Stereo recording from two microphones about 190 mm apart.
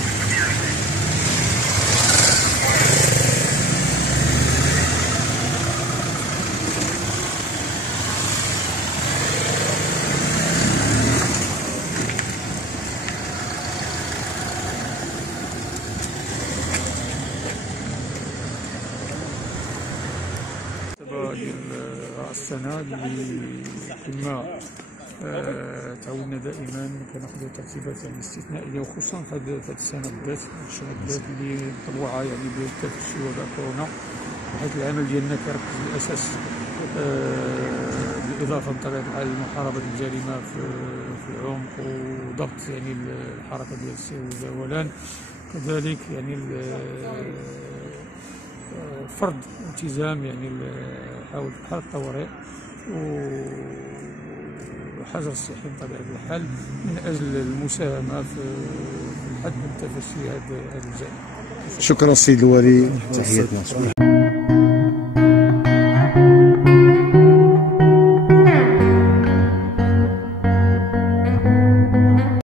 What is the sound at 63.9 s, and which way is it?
Music, centre (ahead or behind).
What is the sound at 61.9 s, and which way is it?
Speech, 60° left (ahead or behind).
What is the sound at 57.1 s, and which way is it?
Speech, 5° left (ahead or behind).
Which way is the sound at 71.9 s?
Centre (ahead or behind).